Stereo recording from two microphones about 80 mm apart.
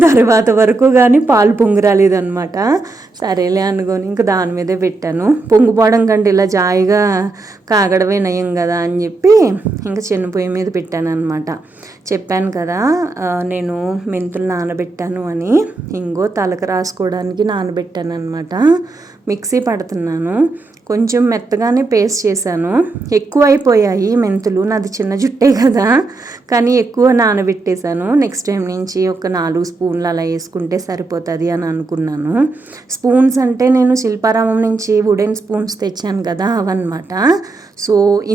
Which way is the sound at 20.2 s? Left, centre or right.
Right.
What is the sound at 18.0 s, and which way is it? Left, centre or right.
A woman's voice, right.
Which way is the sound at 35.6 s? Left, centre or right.
Right.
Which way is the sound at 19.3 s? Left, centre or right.
Right.